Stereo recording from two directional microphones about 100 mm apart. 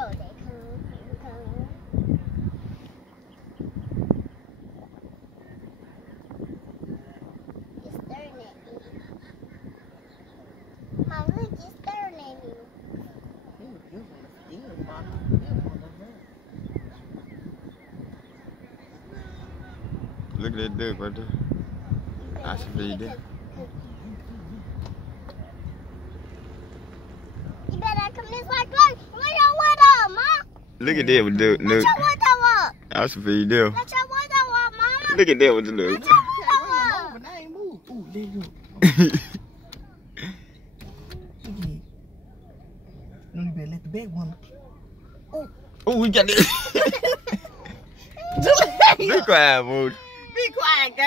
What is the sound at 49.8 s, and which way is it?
Speech, 15° left (ahead or behind).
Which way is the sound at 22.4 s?
10° left (ahead or behind).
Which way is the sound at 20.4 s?
10° left (ahead or behind).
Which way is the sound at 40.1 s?
15° right (ahead or behind).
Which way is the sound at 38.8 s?
15° right (ahead or behind).